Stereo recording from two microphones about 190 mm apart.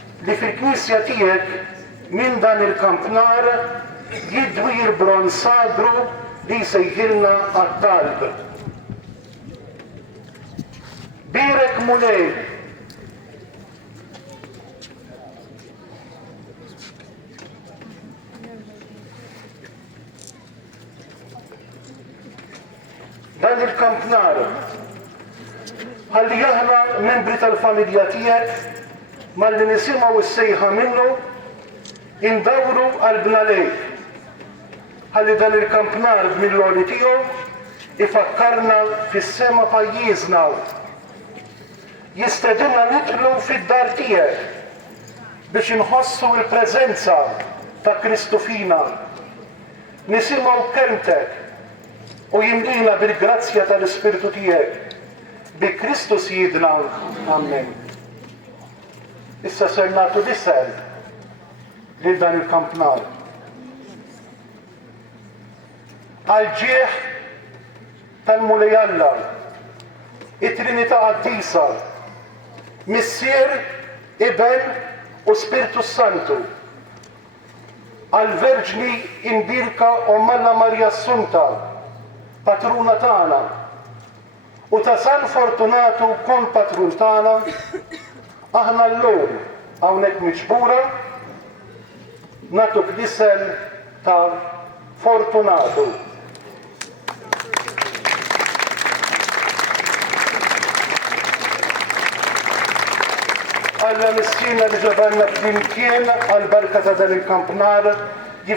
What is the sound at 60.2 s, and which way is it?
A man's voice, 55° right (ahead or behind).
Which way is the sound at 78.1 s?
40° right (ahead or behind).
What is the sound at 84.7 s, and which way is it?
A man's voice, 45° right (ahead or behind).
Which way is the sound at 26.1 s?
45° right (ahead or behind).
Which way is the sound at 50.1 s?
45° right (ahead or behind).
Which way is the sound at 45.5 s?
55° right (ahead or behind).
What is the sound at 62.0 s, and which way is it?
A man's voice, 40° right (ahead or behind).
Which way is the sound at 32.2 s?
50° right (ahead or behind).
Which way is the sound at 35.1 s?
50° right (ahead or behind).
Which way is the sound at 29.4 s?
50° right (ahead or behind).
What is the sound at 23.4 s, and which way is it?
A man's voice, 65° right (ahead or behind).